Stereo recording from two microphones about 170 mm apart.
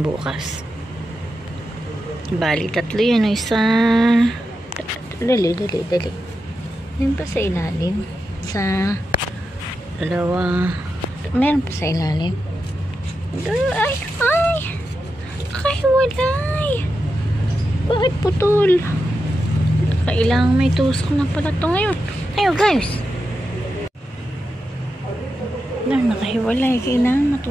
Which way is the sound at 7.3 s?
15° left (ahead or behind).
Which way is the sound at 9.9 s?
10° right (ahead or behind).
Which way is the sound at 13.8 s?
10° left (ahead or behind).